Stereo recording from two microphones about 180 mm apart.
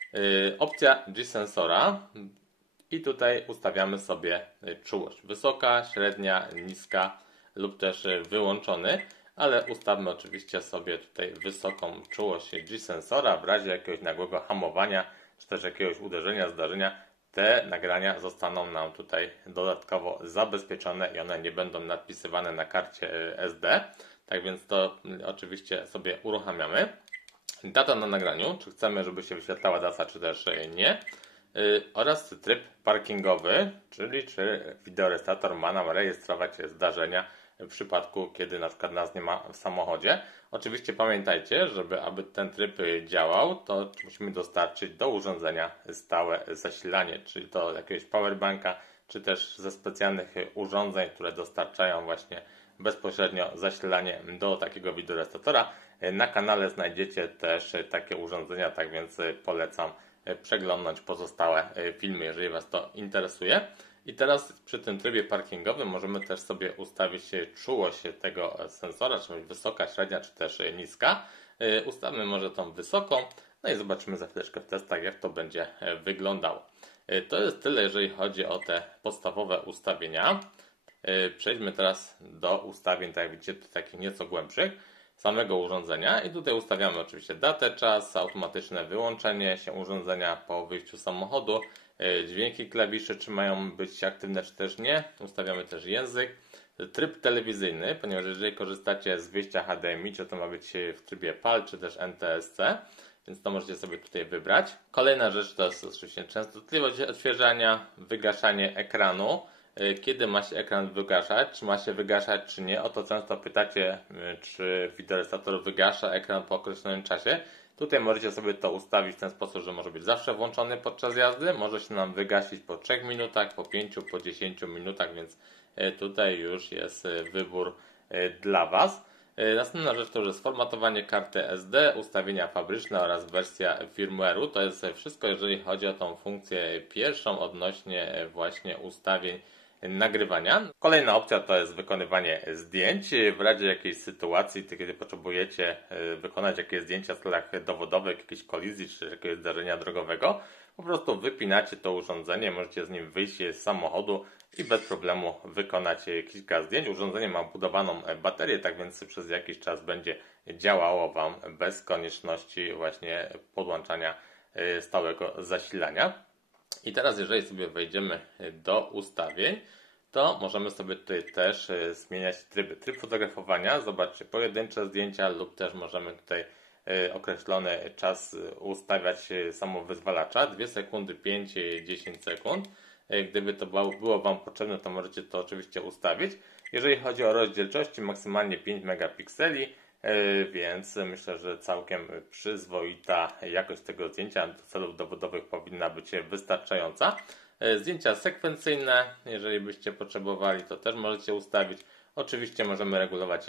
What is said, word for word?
Yy, opcja G-sensora i tutaj ustawiamy sobie czułość. Wysoka, średnia, niska lub też wyłączony, ale ustawmy oczywiście sobie tutaj wysoką czułość G-sensora. W razie jakiegoś nagłego hamowania czy też jakiegoś uderzenia, zdarzenia, te nagrania zostaną nam tutaj dodatkowo zabezpieczone i one nie będą nadpisywane na karcie S D. Tak więc to oczywiście sobie uruchamiamy. Data na nagraniu, czy chcemy, żeby się wyświetlała data, czy też nie. Yy, oraz tryb parkingowy, czyli czy wideorejestrator ma nam rejestrować zdarzenia w przypadku, kiedy na przykład nas nie ma w samochodzie. Oczywiście pamiętajcie, żeby aby ten tryb działał, to musimy dostarczyć do urządzenia stałe zasilanie, czyli to jakiegoś powerbanka, czy też ze specjalnych urządzeń, które dostarczają właśnie bezpośrednio zasilanie do takiego wideorejestratora. Na kanale znajdziecie też takie urządzenia, tak więc polecam przeglądnąć pozostałe filmy, jeżeli Was to interesuje. I teraz przy tym trybie parkingowym możemy też sobie ustawić czułość tego sensora, czy wysoka, średnia, czy też niska. Ustawmy może tą wysoką, no i zobaczymy za chwileczkę w testach, jak to będzie wyglądało. To jest tyle, jeżeli chodzi o te podstawowe ustawienia. Przejdźmy teraz do ustawień, tak jak widzicie, takich nieco głębszych samego urządzenia i tutaj ustawiamy oczywiście datę, czas, automatyczne wyłączenie się urządzenia po wyjściu z samochodu, dźwięki klawiszy, czy mają być aktywne, czy też nie. Ustawiamy też język, tryb telewizyjny, ponieważ jeżeli korzystacie z wyjścia H D M I, to, to ma być w trybie P A L, czy też N T S C, więc to możecie sobie tutaj wybrać. Kolejna rzecz to jest oczywiście częstotliwość odświeżania, wygaszanie ekranu. Kiedy ma się ekran wygaszać, czy ma się wygaszać, czy nie? O to często pytacie, czy wideorejestrator wygasza ekran po określonym czasie. Tutaj możecie sobie to ustawić w ten sposób, że może być zawsze włączony podczas jazdy. Może się nam wygasić po trzech minutach, po pięciu, po dziesięciu minutach, więc tutaj już jest wybór dla Was. Następna rzecz to już jest formatowanie karty S D, ustawienia fabryczne oraz wersja firmware'u. To jest wszystko, jeżeli chodzi o tą funkcję pierwszą odnośnie właśnie ustawień nagrywania. Kolejna opcja to jest wykonywanie zdjęć. W razie jakiejś sytuacji, kiedy potrzebujecie wykonać jakieś zdjęcia w celach dowodowych, jakiejś kolizji czy jakiegoś zdarzenia drogowego, po prostu wypinacie to urządzenie, możecie z nim wyjść z samochodu i bez problemu wykonać kilka zdjęć. Urządzenie ma budowaną baterię, tak więc przez jakiś czas będzie działało Wam bez konieczności właśnie podłączania stałego zasilania. I teraz jeżeli sobie wejdziemy do ustawień, to możemy sobie tutaj też zmieniać tryby. Tryb fotografowania, zobaczcie, pojedyncze zdjęcia lub też możemy tutaj określony czas ustawiać samowyzwalacza, dwie sekundy, pięć, dziesięć sekund. Gdyby to było Wam potrzebne, to możecie to oczywiście ustawić. Jeżeli chodzi o rozdzielczości, maksymalnie pięć megapikseli, więc myślę, że całkiem przyzwoita jakość tego zdjęcia do celów dowodowych powinna być wystarczająca. Zdjęcia sekwencyjne, jeżeli byście potrzebowali, to też możecie ustawić. Oczywiście możemy regulować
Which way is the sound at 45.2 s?
15° right (ahead or behind).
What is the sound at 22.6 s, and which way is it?
Speech, 15° right (ahead or behind).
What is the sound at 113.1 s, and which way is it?
Speech, 10° right (ahead or behind).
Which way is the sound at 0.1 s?
25° right (ahead or behind).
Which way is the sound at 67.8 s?
20° right (ahead or behind).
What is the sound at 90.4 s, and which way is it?
Speech, 20° right (ahead or behind).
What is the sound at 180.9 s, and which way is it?
Speech, 25° right (ahead or behind).